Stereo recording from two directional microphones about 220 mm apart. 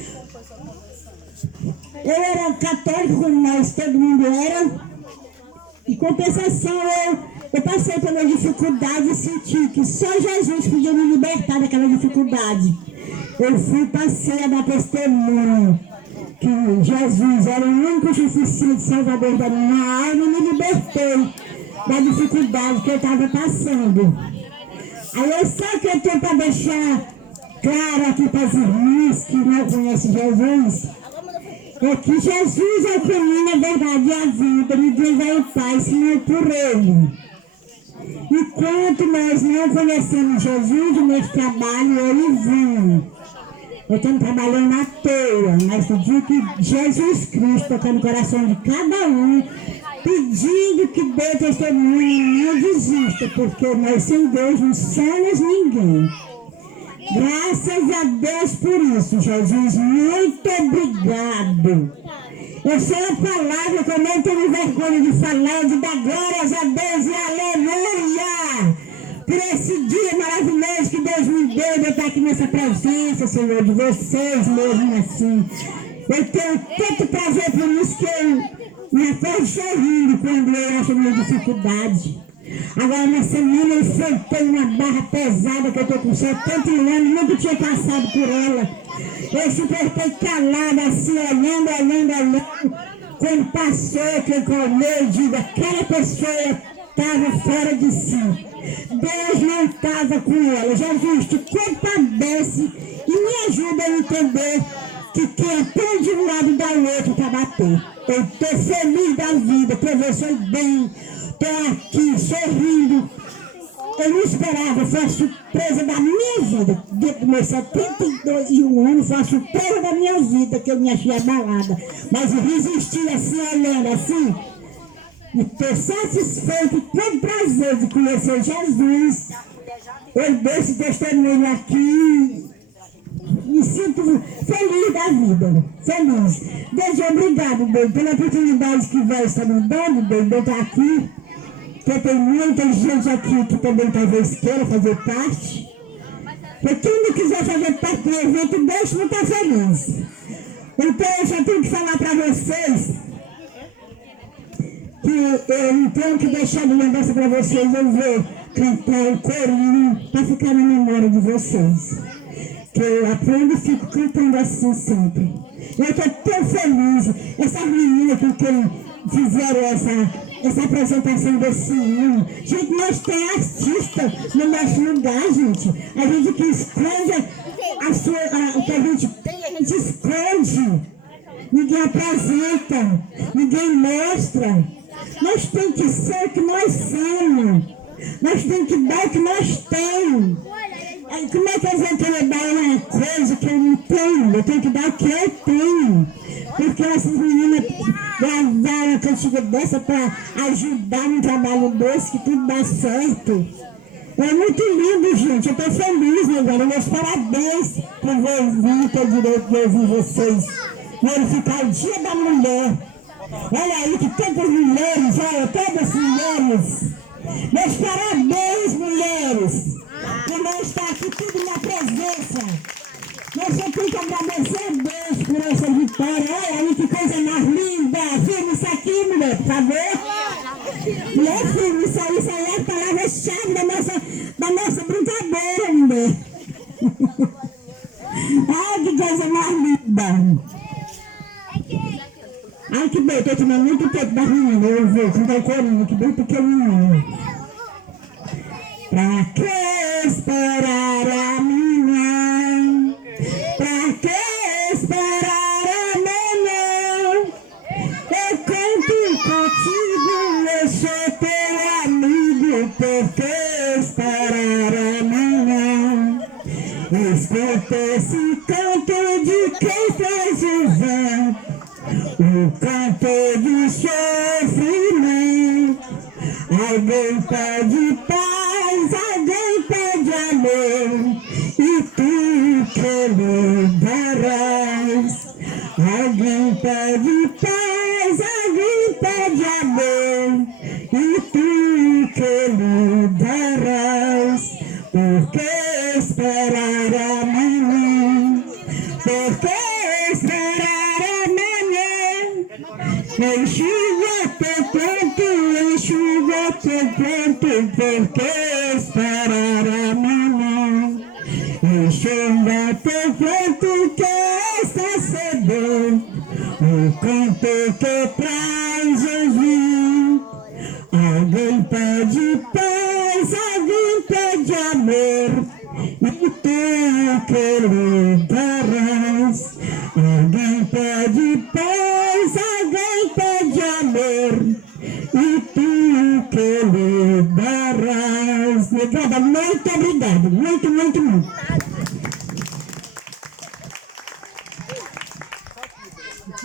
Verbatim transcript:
Eu era católico, como nós, todo mundo era. Em compensação, eu, eu passei pela dificuldade e senti que só Jesus podia me libertar daquela dificuldade. Eu fui, passei a dar testemunho que Jesus era o único e suficiente Salvador da minha alma e me libertei da dificuldade que eu estava passando. Aí eu só que eu tenho para deixar claro aqui para as irmãs que não conhecem Jesus, é que Jesus é o caminho, a verdade e a vida, ninguém vai ao Pai senão por Ele. Enquanto nós não conhecemos Jesus, o nosso trabalho é em vão. Eu estou trabalhando à toa, mas no dia que Jesus Cristo toca no coração de cada um, pedindo que dê testemunho, não desista, porque nós sem Deus não somos ninguém. Graças a Deus por isso, Jesus, muito obrigado. Eu sei a palavra que eu nem tenho vergonha de falar, de dar glórias a Deus e aleluia. Por esse dia maravilhoso que Deus me deu de estar aqui nessa presença, Senhor, de vocês mesmo assim. Eu tenho tanto prazer por isso que eu me acordo sorrindo quando eu acho a minha dificuldade. Agora, na semana, eu enfrentei uma barra pesada que eu estou com setenta anos, nunca tinha passado por ela. Eu suportei calada, assim, olhando, olhando, olhando. Quando passou, que eu colhei, digo, aquela pessoa estava fora de si. Deus não estava com ela. Jesus, te compadece e me ajuda a entender que quem aprende um lado dá o outro para bater. Eu estou feliz da vida, porque eu sou bem. Estou aqui sorrindo. Eu não esperava, foi a surpresa da minha vida. Dentro dos meus setenta e um anos, foi a surpresa da minha vida que eu me achei abalada. Mas eu resisti assim, olhando assim. E estou satisfeito e com prazer de conhecer Jesus. Eu dei esse testemunho aqui. Me sinto feliz da vida, feliz. Deus, obrigado, Deus, pela oportunidade que vai estar me dando, Deus, de estar aqui. Porque tem muita gente aqui que também talvez queira fazer parte. Porque quem não quiser fazer parte do evento, Deus não está feliz. Então eu só tenho que falar para vocês que eu não tenho que deixar de lembrança para vocês. Eu vou cantar o corinho para ficar na memória de vocês. Que eu aprendo e fico cantando assim sempre. Eu estou tão feliz. Essas meninas que fizeram essa... essa apresentação desse hino. Gente, nós temos artista no nosso lugar, gente. A gente que esconde a sua, a, o que a gente tem, a gente esconde. Ninguém apresenta, ninguém mostra. Nós temos que ser o que nós somos. Nós temos que dar o que nós temos. Como é que eu vou querer dar uma coisa que eu não tenho? Eu tenho que dar o que eu tenho. Porque essas meninas gravaram uma cantiga dessa para ajudar num trabalho desse, que tudo dá certo. É muito lindo, gente. Eu estou feliz agora. Meus parabéns por ouvir, ter direito de ouvir vocês. Glorificar o Dia da Mulher. Olha aí que tantas mulheres, olha, todas as mulheres. Meus parabéns, mulheres. Por nós estar aqui tudo na presença. Nós só temos que agradecer a Deus por essa vitória. Olha aí que coisa mais linda. Filma isso aqui, mulher, por favor. Mulher, filma isso aí. Isso aí é a palavra-chave da nossa, da nossa brincadeira, mulher. Ai, que coisa mais linda. Ai, que bem, eu estou tomando muito tempo da menina. Eu vou cantar o corinho, que bem pequenininho. Pra que esperar a minha? Pra que esperar amanhã? Eu canto contigo, eu sou teu amigo. Por que esperar amanhã? Escuta esse canto de quem faz o vento. O canto de sofrimento. Alguém pede paz, alguém pede amor, e tu que me darás. Alguém pede paz, alguém pede amor, e tu que me darás. Por que esperar amanhã? Por que esperar amanhã? Enxuga teu pranto, enxuga teu pranto, por que esperar amanhã? Enxuga teu pranto que está cedo, o canto que traz ouvir. Alguém pede paz, alguém pede amor, e tu que lhe darás. Alguém pede paz, alguém pede amor, e tu que lhe darás. Obrigada, muito obrigado, muito, muito, muito.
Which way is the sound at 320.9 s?
40° right (ahead or behind).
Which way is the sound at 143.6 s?
45° right (ahead or behind).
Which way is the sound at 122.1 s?
40° right (ahead or behind).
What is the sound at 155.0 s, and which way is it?
Speech, 45° right (ahead or behind).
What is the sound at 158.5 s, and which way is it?
Speech, 40° right (ahead or behind).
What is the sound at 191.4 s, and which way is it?
A man's voice, 40° right (ahead or behind).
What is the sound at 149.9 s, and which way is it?
Music, 45° right (ahead or behind).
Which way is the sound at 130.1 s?
40° right (ahead or behind).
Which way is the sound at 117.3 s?
40° right (ahead or behind).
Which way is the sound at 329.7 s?
45° right (ahead or behind).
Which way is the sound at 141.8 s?
45° right (ahead or behind).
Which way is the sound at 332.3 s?
40° right (ahead or behind).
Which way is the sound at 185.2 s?
45° right (ahead or behind).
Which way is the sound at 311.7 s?
45° right (ahead or behind).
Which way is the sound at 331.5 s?
40° right (ahead or behind).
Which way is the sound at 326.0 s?
40° right (ahead or behind).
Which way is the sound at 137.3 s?
45° right (ahead or behind).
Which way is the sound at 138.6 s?
45° right (ahead or behind).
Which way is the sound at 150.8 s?
45° right (ahead or behind).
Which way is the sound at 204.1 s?
40° right (ahead or behind).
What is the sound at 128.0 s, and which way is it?
A man's voice, 40° right (ahead or behind).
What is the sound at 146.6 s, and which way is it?
Speech, 45° right (ahead or behind).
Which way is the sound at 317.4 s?
40° right (ahead or behind).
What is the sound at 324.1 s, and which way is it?
Music, 40° right (ahead or behind).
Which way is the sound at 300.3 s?
45° right (ahead or behind).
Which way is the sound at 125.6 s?
45° right (ahead or behind).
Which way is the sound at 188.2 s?
45° right (ahead or behind).